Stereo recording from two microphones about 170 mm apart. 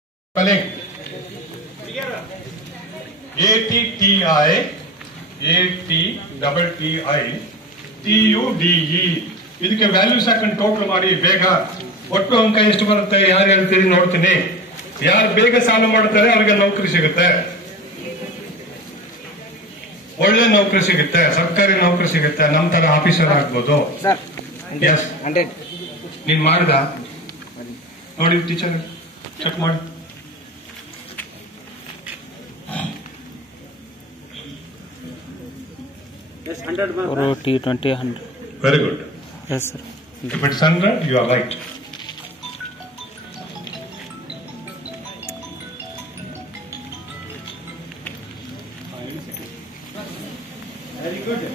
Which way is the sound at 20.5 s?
55° left (ahead or behind).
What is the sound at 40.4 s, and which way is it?
Speech, 25° left (ahead or behind).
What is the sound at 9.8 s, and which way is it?
A man's voice, 25° left (ahead or behind).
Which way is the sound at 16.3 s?
85° left.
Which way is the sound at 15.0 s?
75° left (ahead or behind).